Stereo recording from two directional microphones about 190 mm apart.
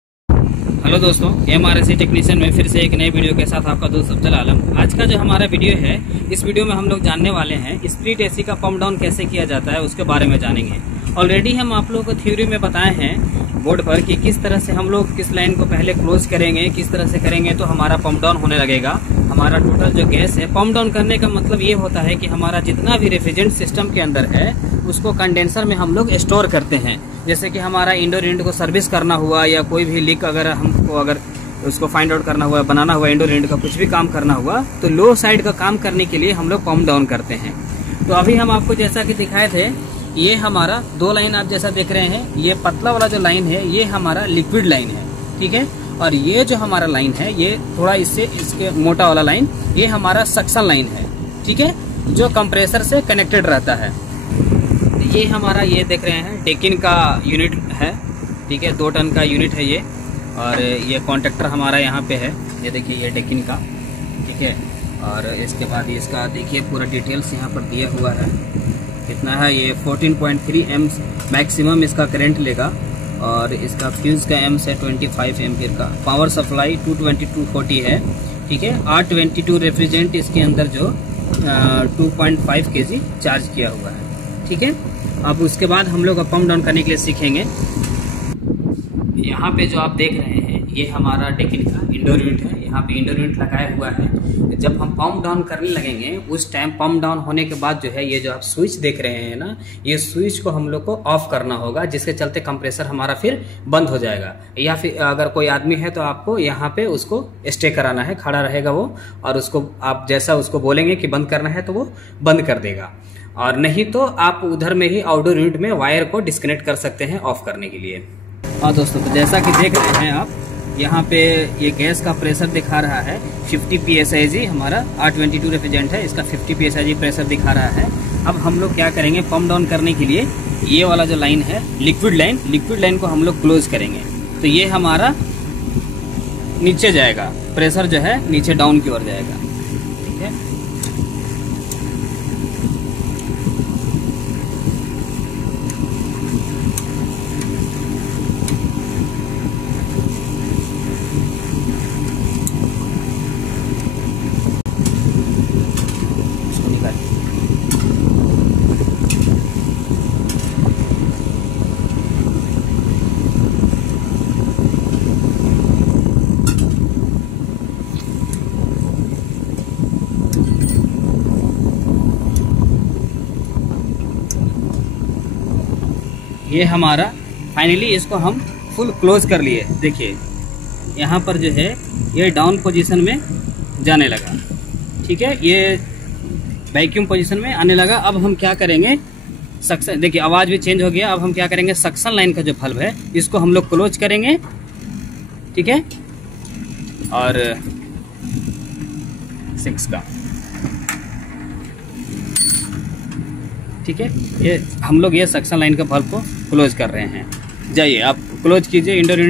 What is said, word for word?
Hello दोस्तों, M R S C technician में फिर से एक नए वीडियो के साथ आपका दोस्त अफजल आलम। आज का जो हमारा वीडियो है, इस वीडियो में हम लोग जानने वाले हैं स्प्लिट एसी का पंप डाउन कैसे किया जाता है, उसके बारे में जानेंगे। ऑलरेडी हम आप लोगों को थ्योरी में बताए हैं बोर्ड पर कि किस तरह से हम लोग किस लाइन को पहले क्लोज करेंगे, किस तरह से करेंगे तो हमारा पंप डाउन होने लगेगा। हमारा टोटल जो गैस है, पंप डाउन करने का मतलब ये होता है कि हमारा जितना भी रेफ्रिजरेंट सिस्टम के अंदर है उसको कंडेंसर में हम लोग स्टोर करते हैं। जैसे कि हमारा इंडोर यूनिट को सर्विस करना हुआ या कोई भी लीक अगर हमको अगर उसको फाइंड आउट करना हुआ, बनाना हुआ, इंडोर यूनिट का कुछ भी काम करना हुआ, तो लो साइड का काम करने के लिए हम लोग पंप डाउन करते हैं। तो अभी हम आपको जैसा कि दिखाए थे, ये हमारा दो लाइन आप जैसा देख रहे हैं, ये पतला वाला जो लाइन है ये हमारा लिक्विड लाइन है, ठीक है। और ये जो हमारा लाइन है, ये थोड़ा इससे इसके मोटा वाला लाइन, ये हमारा सक्शन लाइन है, ठीक है, जो कंप्रेसर से कनेक्टेड रहता है। ये हमारा ये देख रहे हैं डेकिन का यूनिट है, ठीक है, दो टन का यूनिट है ये। और ये कॉन्ट्रैक्टर हमारा यहाँ पे है, ये देखिए ये डेकिन का, ठीक है। और इसके बाद इसका देखिए पूरा डिटेल्स यहाँ पर दिया हुआ है, कितना है ये चौदह पॉइंट तीन एम्स मैक्सिमम इसका करंट लेगा। और इसका फ्यूज का एम्स है पच्चीस एम्पीयर का। पावर सप्लाई दो सौ बीस टू चालीस है, ठीक है। आर ट्वेंटी टू रेफ्रिजरेंट इसके अंदर जो दो पॉइंट पाँच केजी चार्ज किया हुआ है, ठीक है। अब उसके बाद हम लोग पंप डाउन करने के लिए सीखेंगे। यहाँ पे जो आप देख रहे हैं ये हमारा डेकिन का इंडोर यूनिट है, यहाँ पे इंडोर यूनिट लगाया हुआ है। जब हम पंप डाउन करने लगेंगे उस टाइम पंप डाउन होने के बाद जो है ये जो आप स्विच देख रहे हैं ना, ये स्विच को हम लोग को ऑफ करना होगा, जिसके चलते कंप्रेसर हमारा फिर बंद हो जाएगा। या फिर अगर कोई आदमी है तो आपको यहाँ पे उसको स्टे कराना है, खड़ा रहेगा वो, और उसको आप जैसा उसको बोलेंगे कि बंद करना है तो वो बंद कर देगा। और नहीं तो आप उधर में ही आउटडोर यूनिट में वायर को डिस्कनेक्ट कर सकते हैं ऑफ करने के लिए। हाँ दोस्तों, तो जैसा कि देख रहे हैं आप, यहाँ पे ये गैस का प्रेशर दिखा रहा है पचास पी एस आई जी, हमारा आर ट्वेंटी टू रेफ्रिजरेंट है, इसका पचास P S I ji pressure दिखा रहा है। अब हम लोग क्या करेंगे, पंप डाउन करने के लिए ये वाला जो लाइन है लिक्विड लाइन, लिक्विड लाइन को हम लोग क्लोज करेंगे। तो ये हमारा नीचे जाएगा, प्रेशर जो है नीचे डाउन की ओर जाएगा, ठीक है। ये हमारा फाइनली इसको हम फुल क्लोज कर लिए। देखिए यहाँ पर जो है ये डाउन पोजीशन में जाने लगा, ठीक है, ये वैक्यूम पोजीशन में आने लगा। अब हम क्या करेंगे, सक्शन, देखिए आवाज़ भी चेंज हो गया। अब हम क्या करेंगे, सक्शन लाइन का जो फल्व है इसको हम लोग क्लोज करेंगे, ठीक है। और सिक्स का, ठीक है, ये हम लोग ये सक्शन लाइन का फल्व को क्लोज कर रहे हैं। जाइए आप क्लोज कीजिए इंडोर यूनिट।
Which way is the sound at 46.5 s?
20° left (ahead or behind).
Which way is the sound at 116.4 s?
5° left (ahead or behind).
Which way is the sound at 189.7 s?
Centre (ahead or behind).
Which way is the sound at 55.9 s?
5° left (ahead or behind).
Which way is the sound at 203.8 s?
5° left (ahead or behind).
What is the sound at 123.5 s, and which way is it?
Speech, 10° left (ahead or behind).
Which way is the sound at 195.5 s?
Centre (ahead or behind).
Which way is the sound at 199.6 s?
Centre (ahead or behind).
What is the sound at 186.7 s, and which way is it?
Speech, 10° right (ahead or behind).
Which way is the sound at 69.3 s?
15° left (ahead or behind).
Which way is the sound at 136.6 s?
Centre (ahead or behind).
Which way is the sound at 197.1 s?
Centre (ahead or behind).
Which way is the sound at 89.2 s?
5° left (ahead or behind).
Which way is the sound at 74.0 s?
10° left (ahead or behind).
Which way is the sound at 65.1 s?
15° left (ahead or behind).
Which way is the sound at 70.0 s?
15° left (ahead or behind).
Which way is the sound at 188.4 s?
30° right (ahead or behind).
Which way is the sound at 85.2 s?
15° left (ahead or behind).